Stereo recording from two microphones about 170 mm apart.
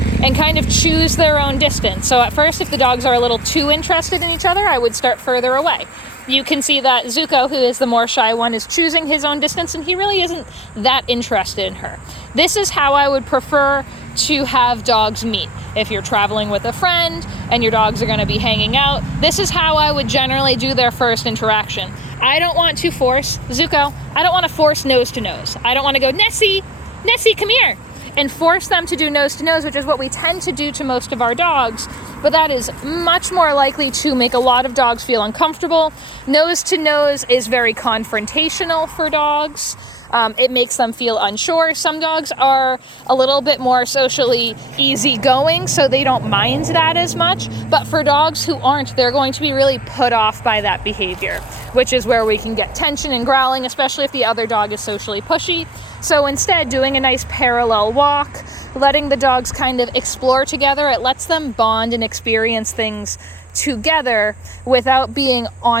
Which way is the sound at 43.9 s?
30° left (ahead or behind).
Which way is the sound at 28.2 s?
25° left (ahead or behind).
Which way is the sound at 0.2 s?
30° left (ahead or behind).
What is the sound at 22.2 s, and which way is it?
Speech, 55° left (ahead or behind).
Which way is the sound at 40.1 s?
20° left (ahead or behind).